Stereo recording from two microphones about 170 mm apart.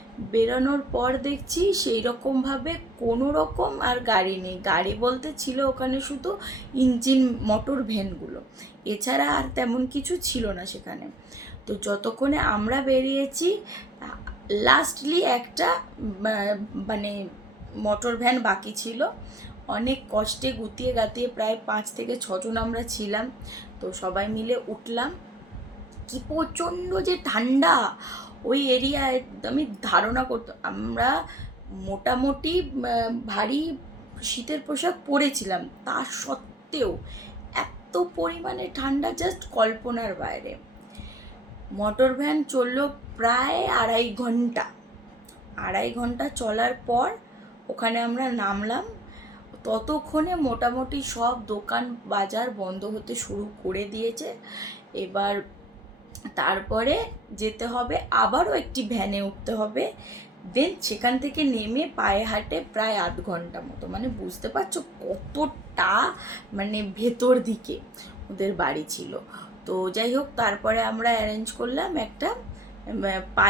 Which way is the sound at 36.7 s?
20° right (ahead or behind).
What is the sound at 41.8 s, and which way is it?
Speech, 20° right (ahead or behind).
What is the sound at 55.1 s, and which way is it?
A woman's voice, 20° right (ahead or behind).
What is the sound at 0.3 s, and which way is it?
Speech, 20° right (ahead or behind).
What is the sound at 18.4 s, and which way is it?
A woman's voice, 20° right (ahead or behind).